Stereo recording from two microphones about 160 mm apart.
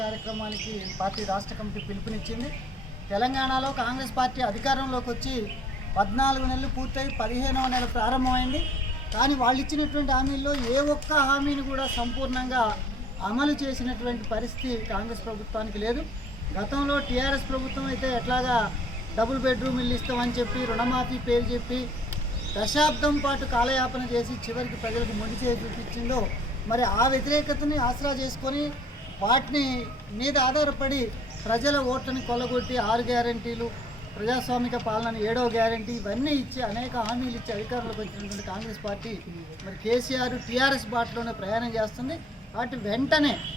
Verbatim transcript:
కార్యక్రమానికి పార్టీ రాష్ట్ర కమిటీ పిలుపునిచ్చింది. తెలంగాణలో కాంగ్రెస్ పార్టీ అధికారంలోకి వచ్చి పద్నాలుగు నెలలు పూర్తయి పదిహేనవ నెల ప్రారంభమైంది. కానీ వాళ్ళు ఇచ్చినటువంటి హామీల్లో ఏ ఒక్క హామీని కూడా సంపూర్ణంగా అమలు చేసినటువంటి పరిస్థితి కాంగ్రెస్ ప్రభుత్వానికి లేదు. గతంలో టీఆర్ఎస్ ప్రభుత్వం అయితే ఎట్లాగా డబుల్ బెడ్రూమ్ ఇల్లు ఇస్తామని చెప్పి రుణమాఫీ పేరు చెప్పి దశాబ్దం పాటు కాలయాపన చేసి చివరికి ప్రజలకు మొండి చేసి చూపించిందో, మరి ఆ వ్యతిరేకతని ఆసరా చేసుకొని వాటిని మీద ఆధారపడి ప్రజల ఓట్లని కొల్లగొట్టి ఆరు గ్యారంటీలు, ప్రజాస్వామిక పాలన ఏడో గ్యారంటీ ఇవన్నీ ఇచ్చి అనేక హామీలు ఇచ్చి అధికారంలోకి వచ్చినటువంటి కాంగ్రెస్ పార్టీ మరి కేసీఆర్ టీఆర్ఎస్ బాటలోనే ప్రయాణం చేస్తుంది. వాటి వెంటనే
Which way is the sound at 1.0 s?
15° right (ahead or behind).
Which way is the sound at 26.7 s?
20° left (ahead or behind).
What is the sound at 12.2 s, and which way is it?
Speech, centre (ahead or behind).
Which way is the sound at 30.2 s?
90° left.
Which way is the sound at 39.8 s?
5° right (ahead or behind).